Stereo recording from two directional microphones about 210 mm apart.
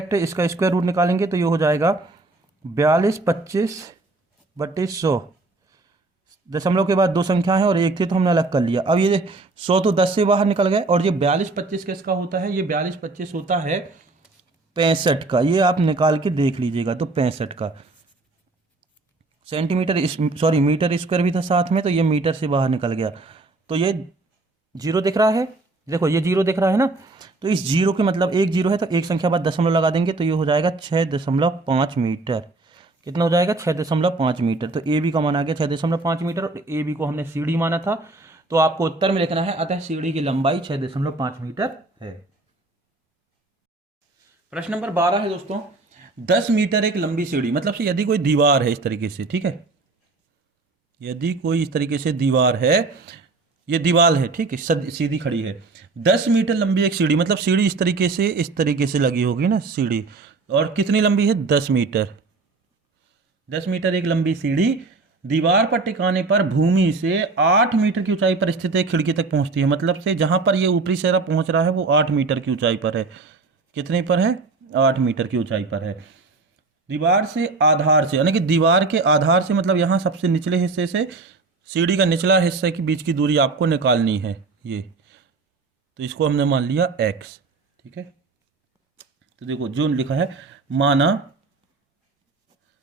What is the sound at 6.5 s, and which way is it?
A man's voice, 15° right (ahead or behind).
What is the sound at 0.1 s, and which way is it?
Speech, 15° right (ahead or behind).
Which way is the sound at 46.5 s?
50° right (ahead or behind).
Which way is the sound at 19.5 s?
25° right (ahead or behind).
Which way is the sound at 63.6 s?
55° right (ahead or behind).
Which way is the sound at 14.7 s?
25° right (ahead or behind).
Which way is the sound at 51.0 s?
50° right (ahead or behind).